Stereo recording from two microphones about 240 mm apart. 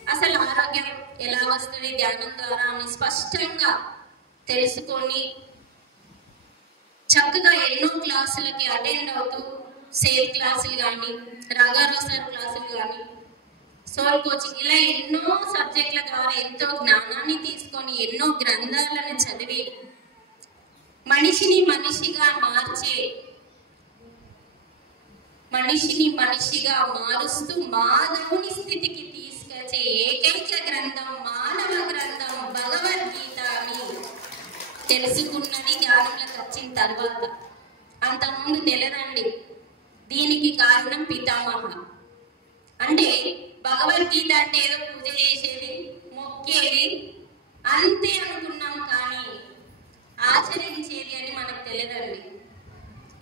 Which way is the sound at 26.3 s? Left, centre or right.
Right.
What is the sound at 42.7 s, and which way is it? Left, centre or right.
A woman's voice, right.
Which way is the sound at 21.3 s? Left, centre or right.
Right.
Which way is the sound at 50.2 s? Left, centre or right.
Right.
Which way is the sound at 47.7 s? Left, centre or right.
Right.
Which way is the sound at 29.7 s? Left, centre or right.
Right.